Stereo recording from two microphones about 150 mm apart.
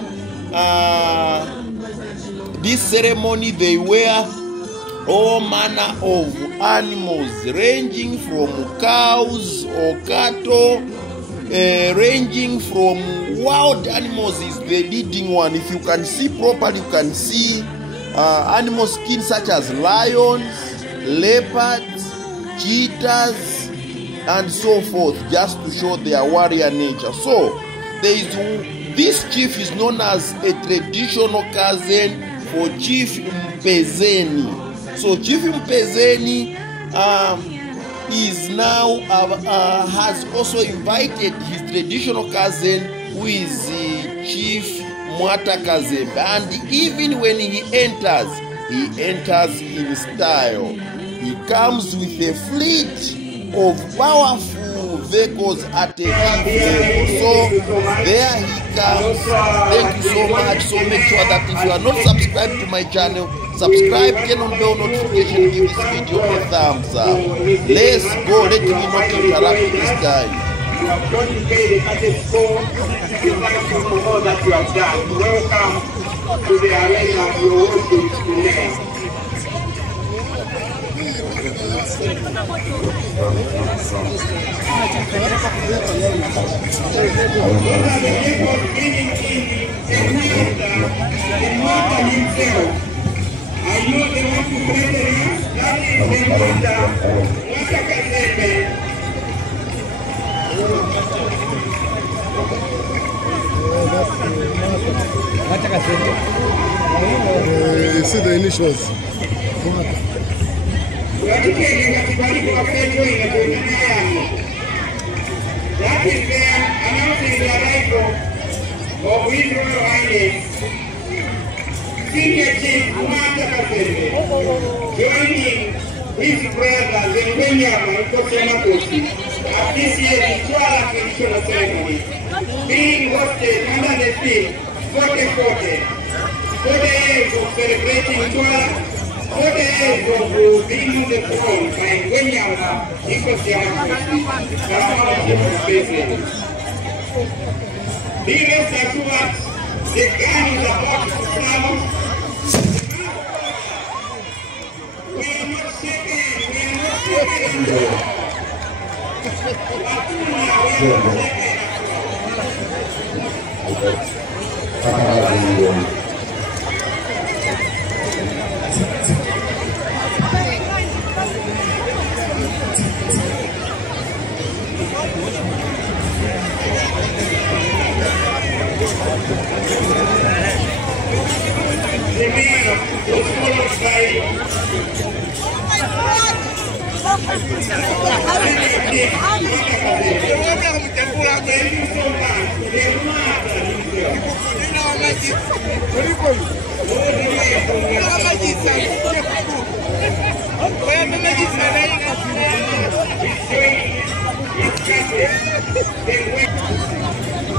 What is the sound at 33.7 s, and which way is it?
Speech, 40° right (ahead or behind).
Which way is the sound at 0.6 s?
50° right (ahead or behind).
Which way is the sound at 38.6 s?
40° right (ahead or behind).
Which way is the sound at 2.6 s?
40° right (ahead or behind).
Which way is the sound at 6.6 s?
20° right (ahead or behind).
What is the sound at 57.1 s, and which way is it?
Speech, 30° right (ahead or behind).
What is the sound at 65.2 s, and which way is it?
Speech, 30° right (ahead or behind).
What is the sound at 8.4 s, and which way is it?
Music, 35° right (ahead or behind).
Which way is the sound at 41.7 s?
40° right (ahead or behind).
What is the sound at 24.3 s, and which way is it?
Speech, 25° right (ahead or behind).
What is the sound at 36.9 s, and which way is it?
Music, 45° right (ahead or behind).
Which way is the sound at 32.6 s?
50° right (ahead or behind).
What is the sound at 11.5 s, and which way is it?
Music, 40° right (ahead or behind).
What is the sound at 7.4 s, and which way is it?
Speech, 45° right (ahead or behind).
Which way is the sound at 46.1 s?
40° right (ahead or behind).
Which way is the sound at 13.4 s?
50° right (ahead or behind).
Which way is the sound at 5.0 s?
45° right (ahead or behind).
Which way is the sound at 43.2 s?
40° right (ahead or behind).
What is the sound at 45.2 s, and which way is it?
Speech, 45° right (ahead or behind).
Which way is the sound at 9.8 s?
45° right (ahead or behind).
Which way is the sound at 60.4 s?
35° right (ahead or behind).